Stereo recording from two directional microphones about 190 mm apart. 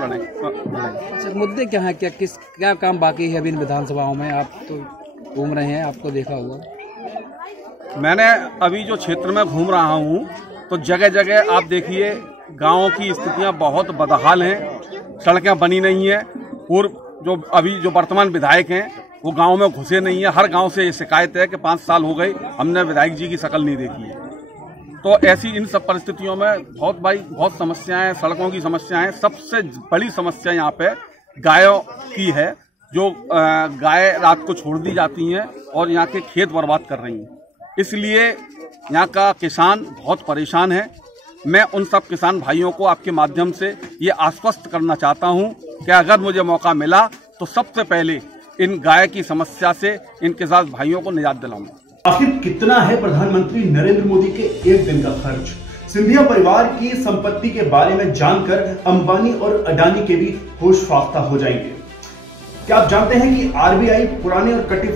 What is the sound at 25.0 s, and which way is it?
A man's voice, 5° right (ahead or behind).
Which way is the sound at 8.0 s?
5° right (ahead or behind).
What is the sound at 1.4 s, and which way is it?
A man's voice, 50° left (ahead or behind).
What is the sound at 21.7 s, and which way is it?
Speech, centre (ahead or behind).